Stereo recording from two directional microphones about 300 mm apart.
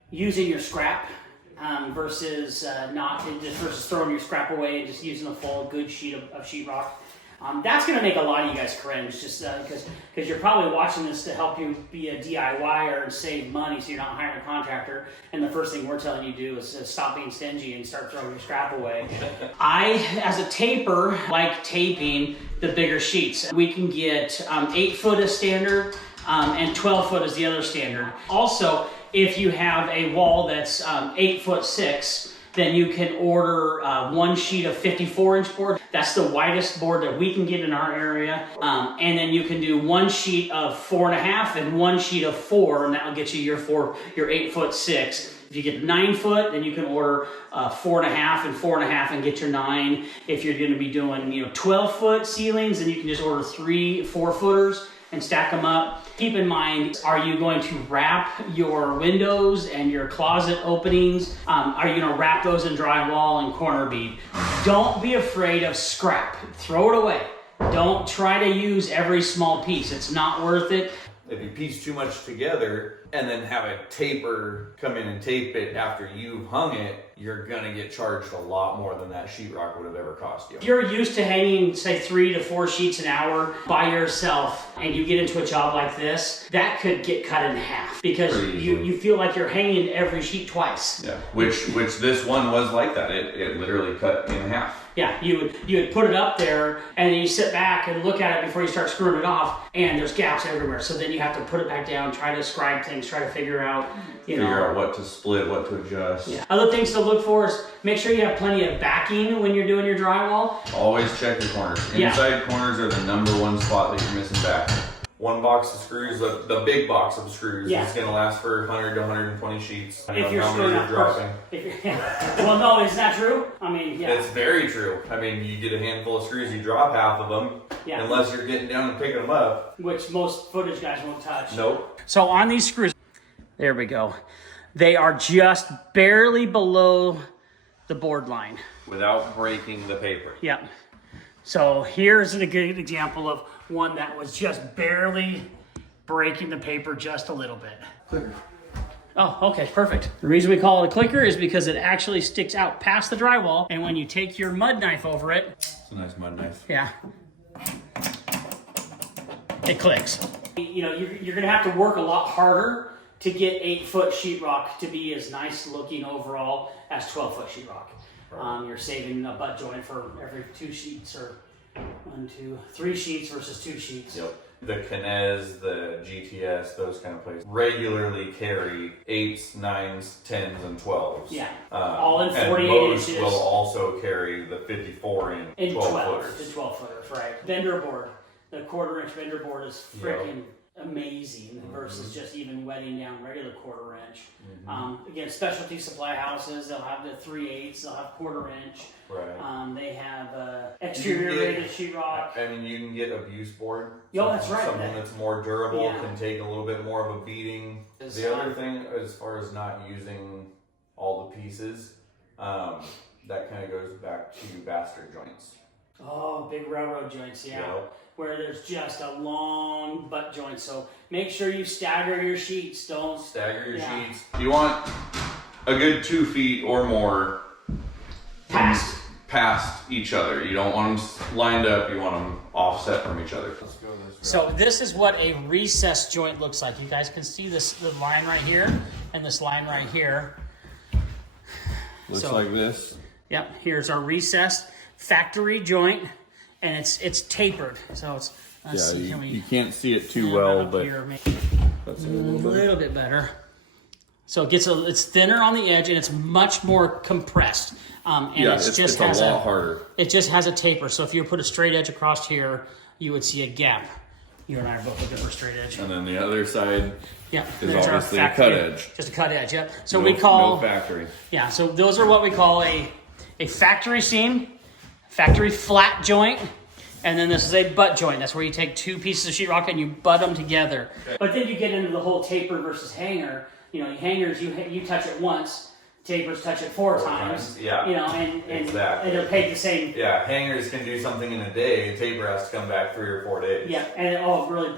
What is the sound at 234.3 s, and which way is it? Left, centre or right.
Speech, centre.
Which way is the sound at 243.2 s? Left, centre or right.
Centre.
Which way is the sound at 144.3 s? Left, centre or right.
Centre.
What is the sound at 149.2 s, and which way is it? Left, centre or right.
A man's voice, right.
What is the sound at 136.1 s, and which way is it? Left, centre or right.
Speech, centre.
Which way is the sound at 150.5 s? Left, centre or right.
Centre.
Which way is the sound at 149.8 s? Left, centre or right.
Centre.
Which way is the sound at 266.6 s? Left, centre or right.
Centre.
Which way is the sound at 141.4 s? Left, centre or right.
Centre.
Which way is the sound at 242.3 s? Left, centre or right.
Centre.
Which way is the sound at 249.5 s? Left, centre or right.
Centre.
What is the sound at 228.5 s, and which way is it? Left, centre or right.
Speech, centre.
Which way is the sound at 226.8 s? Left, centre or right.
Centre.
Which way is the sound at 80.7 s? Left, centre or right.
Centre.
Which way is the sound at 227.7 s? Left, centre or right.
Centre.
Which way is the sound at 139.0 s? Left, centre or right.
Centre.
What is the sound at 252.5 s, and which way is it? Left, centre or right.
A man's voice, right.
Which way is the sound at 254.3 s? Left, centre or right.
Centre.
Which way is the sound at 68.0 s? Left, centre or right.
Centre.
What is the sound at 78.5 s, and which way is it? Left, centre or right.
Speech, centre.